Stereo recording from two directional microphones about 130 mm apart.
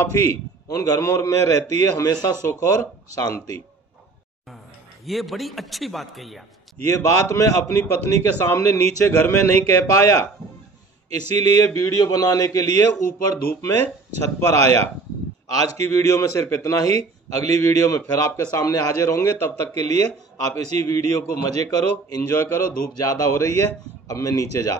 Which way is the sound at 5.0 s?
Centre (ahead or behind).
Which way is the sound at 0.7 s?
25° left (ahead or behind).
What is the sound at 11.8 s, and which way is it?
A man's voice, 30° left (ahead or behind).